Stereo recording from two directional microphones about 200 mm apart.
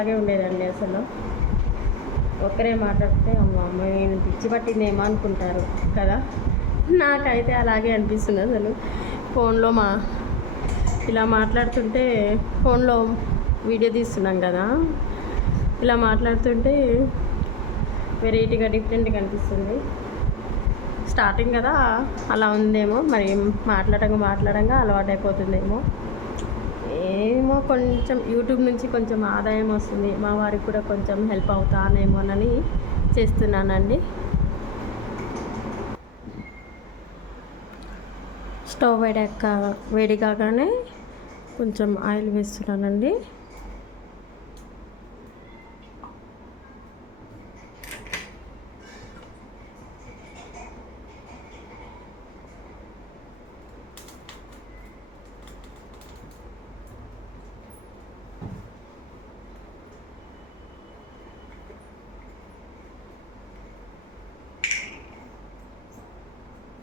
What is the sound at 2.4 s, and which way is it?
A woman's voice, 50° left (ahead or behind).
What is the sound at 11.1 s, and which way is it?
Speech, 60° left (ahead or behind).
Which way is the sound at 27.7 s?
55° left (ahead or behind).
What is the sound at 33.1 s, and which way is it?
A woman's voice, 60° left (ahead or behind).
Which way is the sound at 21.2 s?
60° left (ahead or behind).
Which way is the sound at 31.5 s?
60° left (ahead or behind).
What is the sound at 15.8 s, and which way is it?
Speech, 60° left (ahead or behind).